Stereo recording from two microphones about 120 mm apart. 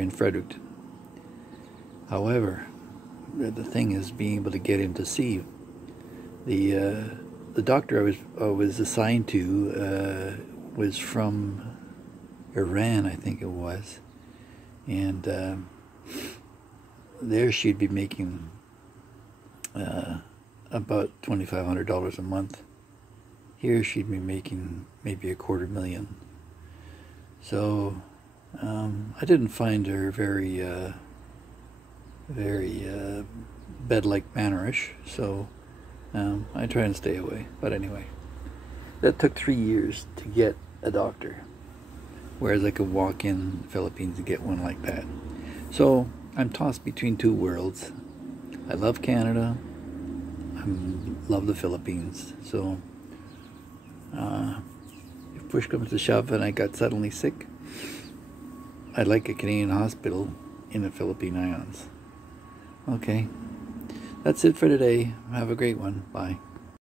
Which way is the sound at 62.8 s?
Centre (ahead or behind).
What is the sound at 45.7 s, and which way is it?
Speech, 5° right (ahead or behind).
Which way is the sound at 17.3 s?
5° right (ahead or behind).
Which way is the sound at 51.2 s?
Centre (ahead or behind).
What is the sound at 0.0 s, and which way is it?
Speech, 5° right (ahead or behind).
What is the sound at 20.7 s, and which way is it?
Speech, centre (ahead or behind).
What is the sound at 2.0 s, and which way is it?
Speech, 5° right (ahead or behind).